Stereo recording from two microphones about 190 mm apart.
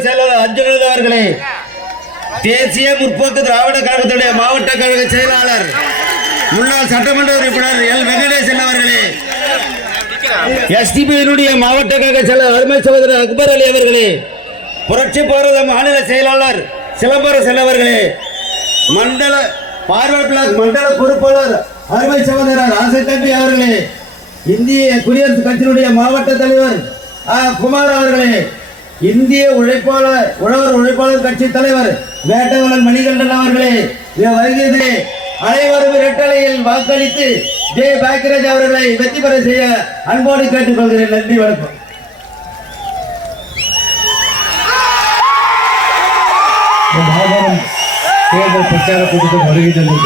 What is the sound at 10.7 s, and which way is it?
A man's voice, 40° right (ahead or behind).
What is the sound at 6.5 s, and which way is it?
A man's voice, 60° right (ahead or behind).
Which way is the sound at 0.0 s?
40° right (ahead or behind).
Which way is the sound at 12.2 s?
25° right (ahead or behind).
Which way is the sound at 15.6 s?
45° right (ahead or behind).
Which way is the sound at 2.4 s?
40° right (ahead or behind).